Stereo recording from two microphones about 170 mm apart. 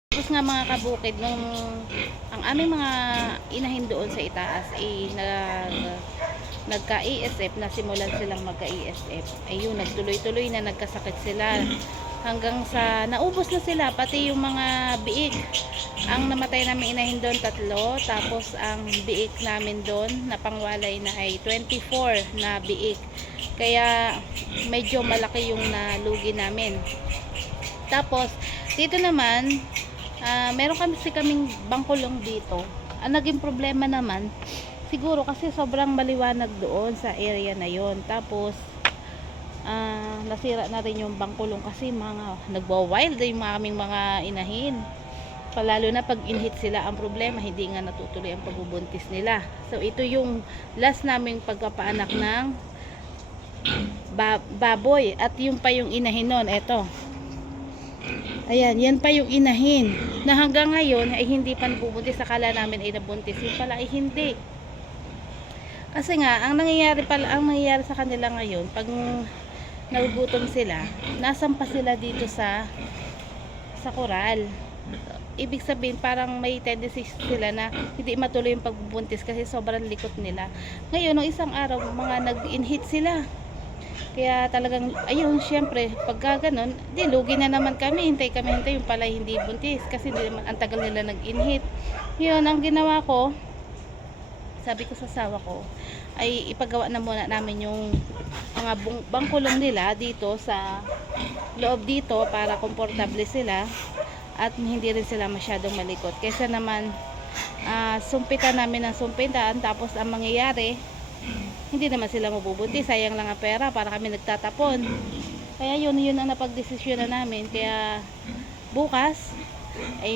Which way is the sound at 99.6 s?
10° right (ahead or behind).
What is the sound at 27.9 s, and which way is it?
Speech, 5° left (ahead or behind).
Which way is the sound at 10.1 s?
Centre (ahead or behind).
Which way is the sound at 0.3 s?
Centre (ahead or behind).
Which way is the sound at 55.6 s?
30° left (ahead or behind).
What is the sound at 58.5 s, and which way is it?
Speech, 70° left (ahead or behind).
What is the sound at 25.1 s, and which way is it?
Speech, 5° right (ahead or behind).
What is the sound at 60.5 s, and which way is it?
A woman's voice, 25° left (ahead or behind).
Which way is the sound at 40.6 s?
Centre (ahead or behind).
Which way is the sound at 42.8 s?
Centre (ahead or behind).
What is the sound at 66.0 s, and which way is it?
Speech, centre (ahead or behind).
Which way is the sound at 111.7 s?
Centre (ahead or behind).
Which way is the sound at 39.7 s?
Centre (ahead or behind).